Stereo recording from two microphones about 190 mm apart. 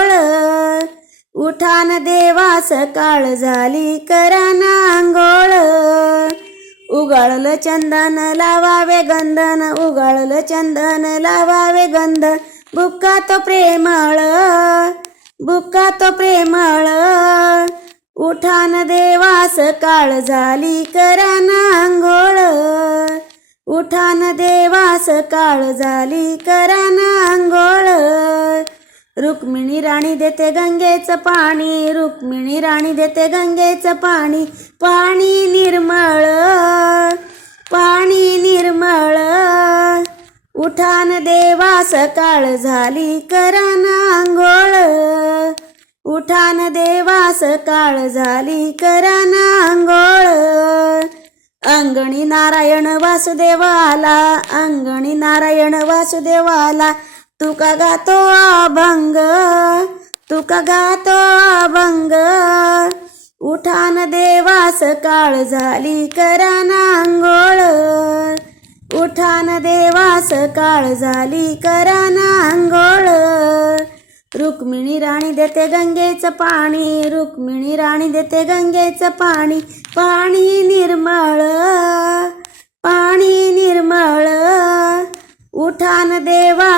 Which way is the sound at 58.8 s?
15° right (ahead or behind).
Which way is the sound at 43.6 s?
25° right (ahead or behind).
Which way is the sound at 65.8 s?
15° right (ahead or behind).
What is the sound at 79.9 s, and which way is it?
Child singing, 20° right (ahead or behind).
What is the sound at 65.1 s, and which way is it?
Speech, 20° right (ahead or behind).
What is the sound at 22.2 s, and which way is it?
Humming, 20° right (ahead or behind).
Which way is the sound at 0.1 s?
20° right (ahead or behind).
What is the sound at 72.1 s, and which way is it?
Child singing, 20° right (ahead or behind).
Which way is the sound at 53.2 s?
25° right (ahead or behind).